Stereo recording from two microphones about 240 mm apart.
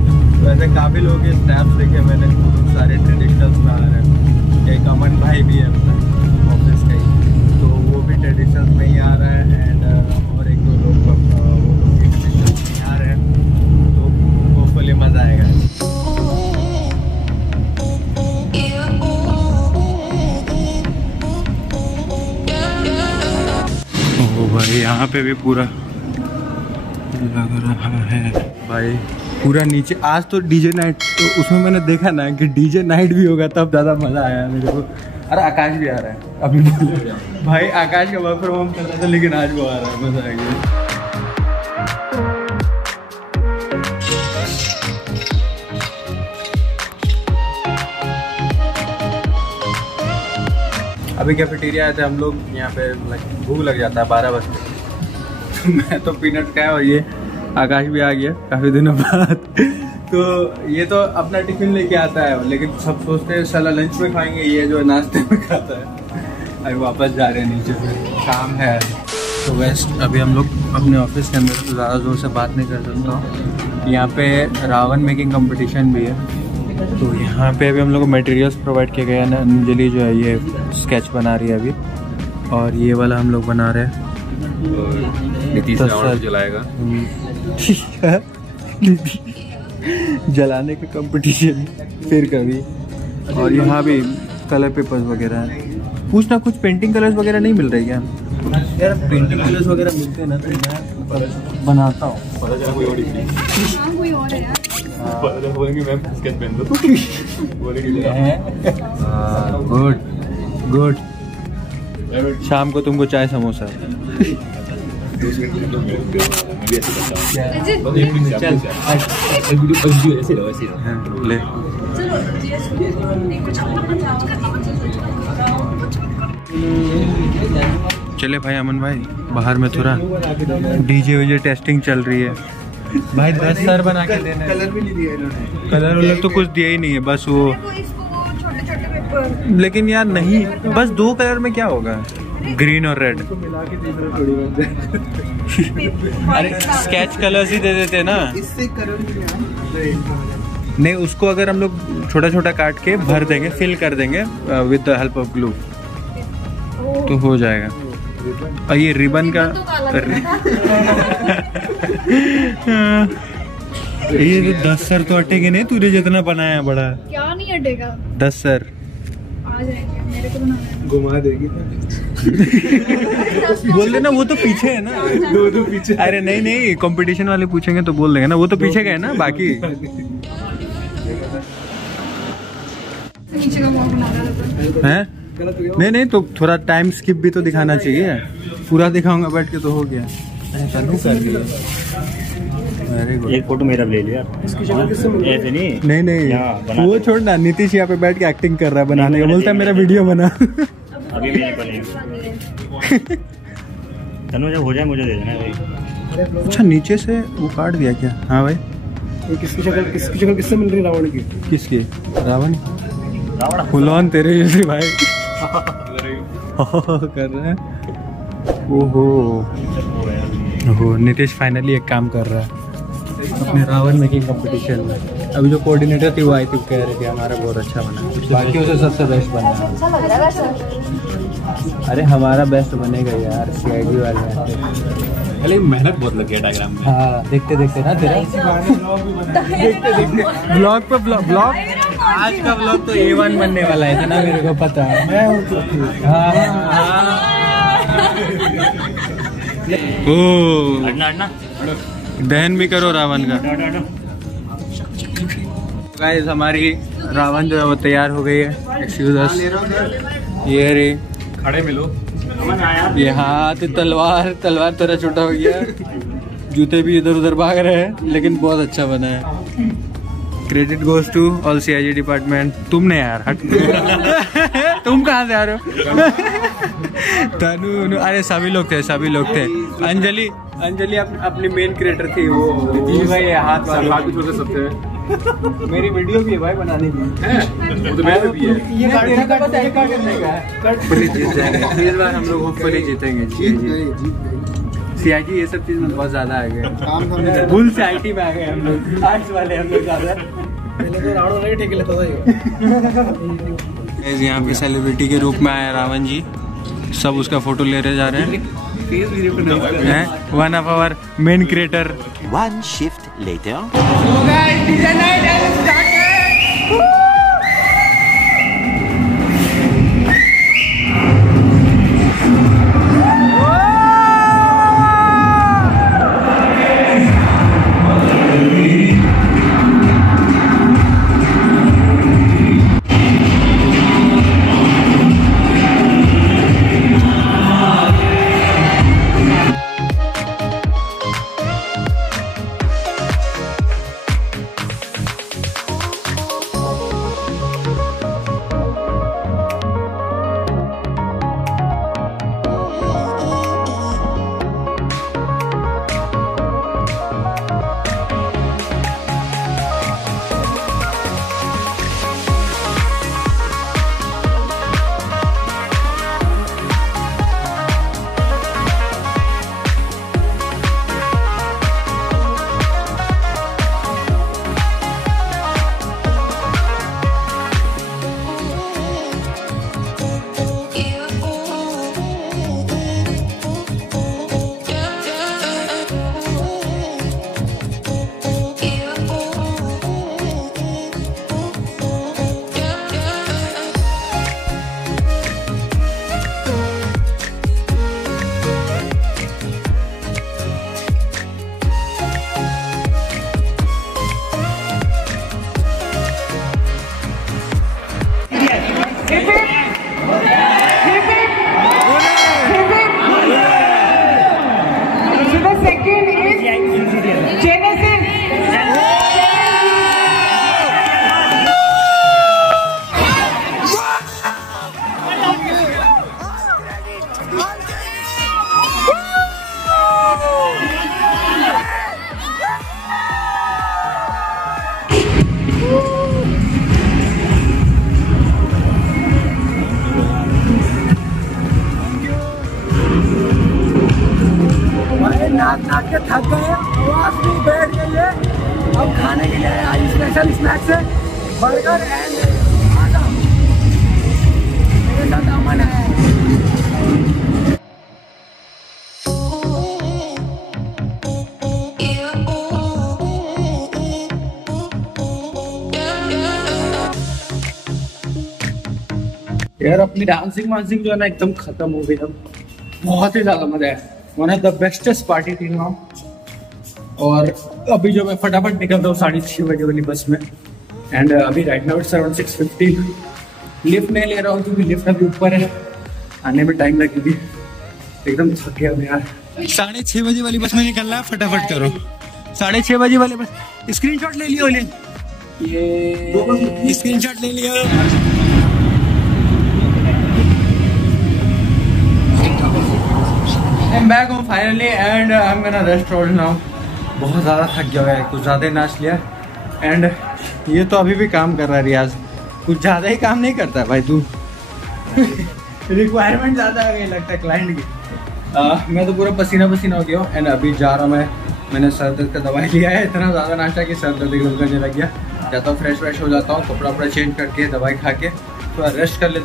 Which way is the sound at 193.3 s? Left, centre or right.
Centre.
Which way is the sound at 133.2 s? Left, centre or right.
Right.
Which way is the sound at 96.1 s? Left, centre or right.
Centre.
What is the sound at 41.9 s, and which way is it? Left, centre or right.
Music, centre.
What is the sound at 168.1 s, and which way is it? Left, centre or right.
Speech, right.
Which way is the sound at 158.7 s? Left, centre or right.
Centre.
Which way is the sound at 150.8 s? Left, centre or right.
Centre.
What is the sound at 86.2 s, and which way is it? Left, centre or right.
Speech, right.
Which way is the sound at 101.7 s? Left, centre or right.
Centre.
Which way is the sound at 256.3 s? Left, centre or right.
Centre.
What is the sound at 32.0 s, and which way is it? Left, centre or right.
A man's voice, centre.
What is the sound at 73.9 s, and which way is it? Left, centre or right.
Speech, centre.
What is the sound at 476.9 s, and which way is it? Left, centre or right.
A man's voice, centre.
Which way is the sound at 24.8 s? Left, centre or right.
Centre.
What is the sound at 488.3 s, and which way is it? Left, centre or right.
A man's voice, centre.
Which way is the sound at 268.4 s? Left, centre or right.
Centre.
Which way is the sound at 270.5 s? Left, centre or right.
Centre.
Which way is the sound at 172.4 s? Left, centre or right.
Centre.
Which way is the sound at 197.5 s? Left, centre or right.
Centre.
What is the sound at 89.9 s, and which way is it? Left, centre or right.
Speech, centre.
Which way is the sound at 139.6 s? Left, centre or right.
Centre.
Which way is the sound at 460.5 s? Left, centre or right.
Centre.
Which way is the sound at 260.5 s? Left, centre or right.
Centre.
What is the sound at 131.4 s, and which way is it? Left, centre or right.
Speech, centre.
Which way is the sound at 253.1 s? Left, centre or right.
Centre.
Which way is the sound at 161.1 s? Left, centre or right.
Centre.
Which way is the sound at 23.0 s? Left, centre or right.
Centre.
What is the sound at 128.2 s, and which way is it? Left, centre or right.
Speech, centre.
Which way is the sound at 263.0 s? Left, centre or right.
Centre.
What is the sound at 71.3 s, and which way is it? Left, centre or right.
Speech, centre.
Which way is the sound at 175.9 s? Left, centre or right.
Centre.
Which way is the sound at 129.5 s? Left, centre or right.
Centre.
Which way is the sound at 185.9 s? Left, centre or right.
Centre.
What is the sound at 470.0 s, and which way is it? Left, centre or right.
A man's voice, centre.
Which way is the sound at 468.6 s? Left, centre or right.
Centre.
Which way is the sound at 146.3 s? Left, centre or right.
Centre.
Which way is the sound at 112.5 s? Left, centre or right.
Centre.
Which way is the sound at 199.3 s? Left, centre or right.
Centre.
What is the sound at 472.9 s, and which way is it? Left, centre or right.
A man's voice, centre.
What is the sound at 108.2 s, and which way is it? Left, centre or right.
Speech, centre.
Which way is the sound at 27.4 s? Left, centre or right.
Centre.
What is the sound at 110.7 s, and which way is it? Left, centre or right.
Speech, centre.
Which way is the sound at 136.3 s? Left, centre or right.
Centre.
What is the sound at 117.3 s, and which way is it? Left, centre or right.
A man's voice, right.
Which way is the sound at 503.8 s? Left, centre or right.
Centre.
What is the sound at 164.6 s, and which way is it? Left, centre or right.
A man's voice, right.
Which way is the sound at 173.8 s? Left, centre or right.
Centre.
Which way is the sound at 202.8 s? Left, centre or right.
Centre.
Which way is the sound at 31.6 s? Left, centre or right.
Right.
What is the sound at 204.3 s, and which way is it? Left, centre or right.
Speech, right.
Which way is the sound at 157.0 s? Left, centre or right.
Centre.